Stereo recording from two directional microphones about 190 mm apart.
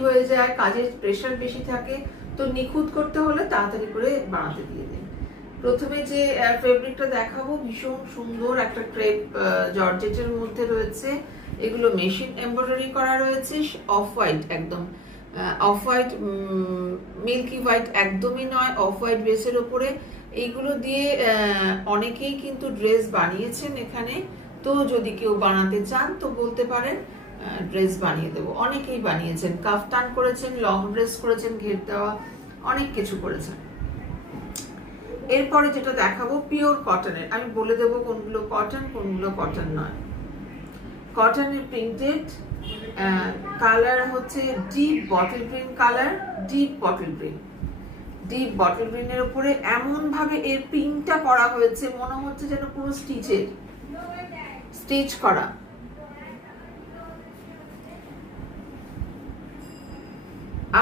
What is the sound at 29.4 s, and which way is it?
A woman's voice, 30° right (ahead or behind).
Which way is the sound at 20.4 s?
45° right (ahead or behind).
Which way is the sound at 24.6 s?
40° right (ahead or behind).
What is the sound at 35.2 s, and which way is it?
A woman's voice, 15° right (ahead or behind).